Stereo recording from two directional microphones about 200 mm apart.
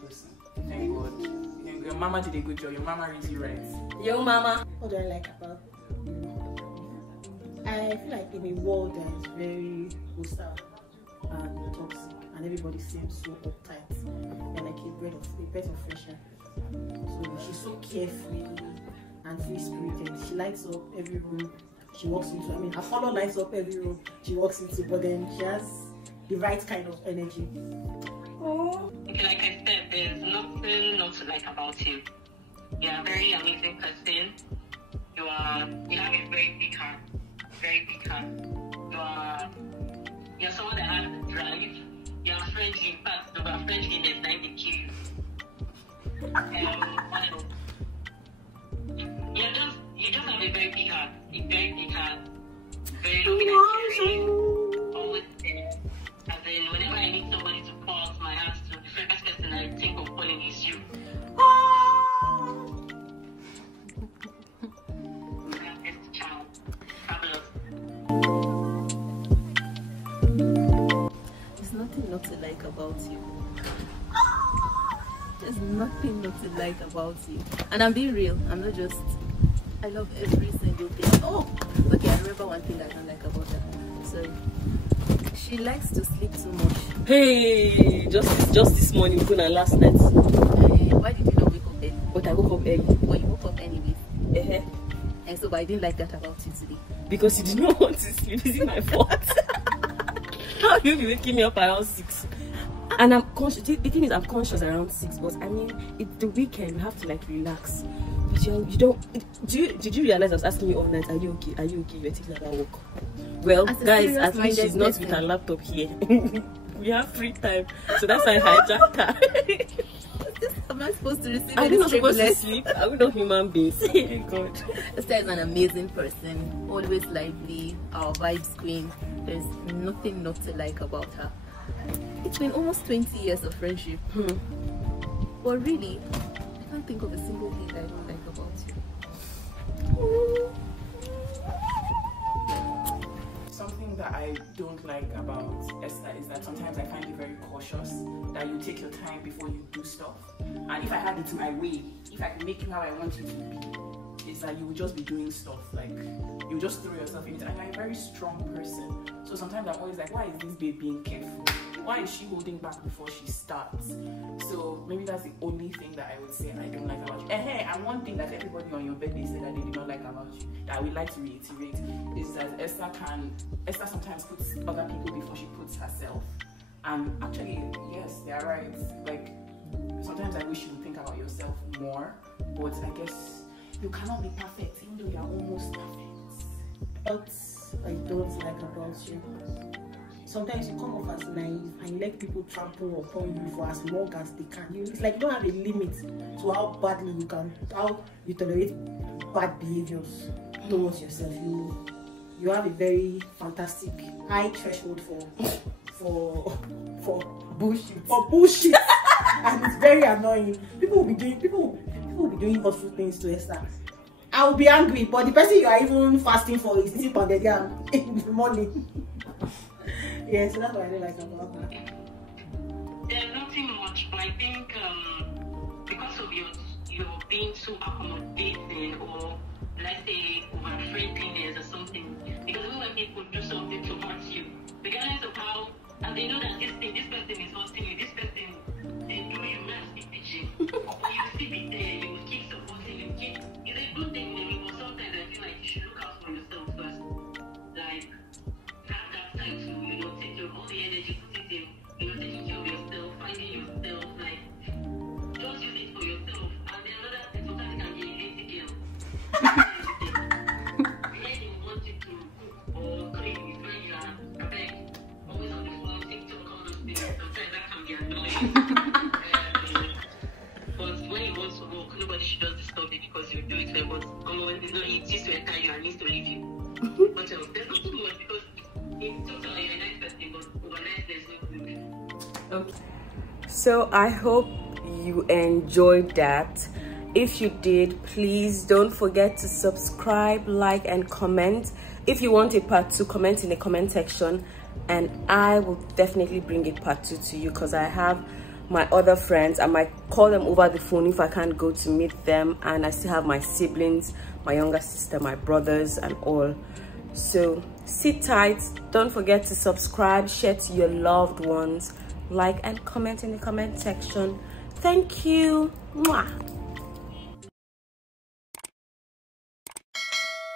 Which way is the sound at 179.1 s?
Centre (ahead or behind).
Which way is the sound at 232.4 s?
10° left (ahead or behind).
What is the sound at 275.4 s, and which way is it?
Music, 15° left (ahead or behind).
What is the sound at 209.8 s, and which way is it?
Speech, centre (ahead or behind).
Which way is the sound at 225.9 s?
10° left (ahead or behind).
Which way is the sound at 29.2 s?
15° left (ahead or behind).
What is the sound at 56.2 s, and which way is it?
Music, 50° left (ahead or behind).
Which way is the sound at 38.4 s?
Centre (ahead or behind).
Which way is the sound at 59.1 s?
15° left (ahead or behind).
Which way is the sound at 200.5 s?
Centre (ahead or behind).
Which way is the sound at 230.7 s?
10° left (ahead or behind).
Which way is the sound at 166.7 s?
Centre (ahead or behind).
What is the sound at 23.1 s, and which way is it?
Speech, centre (ahead or behind).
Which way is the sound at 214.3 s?
Centre (ahead or behind).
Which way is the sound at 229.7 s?
10° left (ahead or behind).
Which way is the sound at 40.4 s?
10° left (ahead or behind).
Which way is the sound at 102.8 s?
Centre (ahead or behind).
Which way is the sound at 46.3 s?
10° left (ahead or behind).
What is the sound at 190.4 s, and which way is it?
Speech, centre (ahead or behind).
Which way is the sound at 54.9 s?
15° left (ahead or behind).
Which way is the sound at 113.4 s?
Centre (ahead or behind).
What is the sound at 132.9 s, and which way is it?
Speech, 5° left (ahead or behind).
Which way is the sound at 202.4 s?
Centre (ahead or behind).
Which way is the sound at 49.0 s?
25° left (ahead or behind).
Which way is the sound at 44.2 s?
20° left (ahead or behind).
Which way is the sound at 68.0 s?
Centre (ahead or behind).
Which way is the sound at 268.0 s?
5° left (ahead or behind).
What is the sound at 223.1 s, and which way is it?
Music, 10° left (ahead or behind).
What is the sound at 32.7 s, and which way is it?
Speech, 15° left (ahead or behind).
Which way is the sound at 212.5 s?
Centre (ahead or behind).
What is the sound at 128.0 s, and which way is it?
Speech, centre (ahead or behind).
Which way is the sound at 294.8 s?
10° right (ahead or behind).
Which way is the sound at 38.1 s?
15° left (ahead or behind).